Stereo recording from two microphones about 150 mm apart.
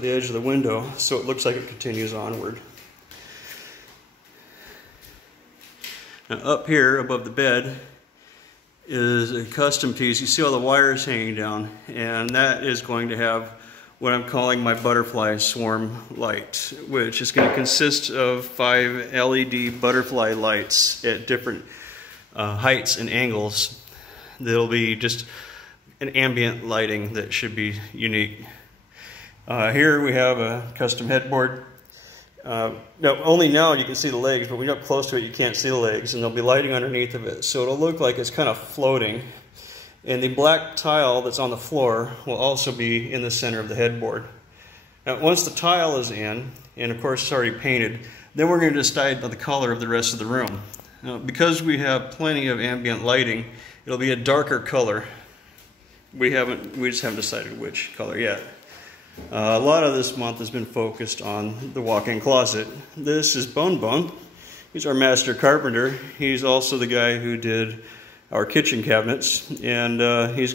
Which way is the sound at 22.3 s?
5° right (ahead or behind).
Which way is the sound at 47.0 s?
10° right (ahead or behind).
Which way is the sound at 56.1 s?
Centre (ahead or behind).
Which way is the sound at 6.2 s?
5° left (ahead or behind).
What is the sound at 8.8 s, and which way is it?
Speech, 25° left (ahead or behind).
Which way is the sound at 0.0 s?
20° right (ahead or behind).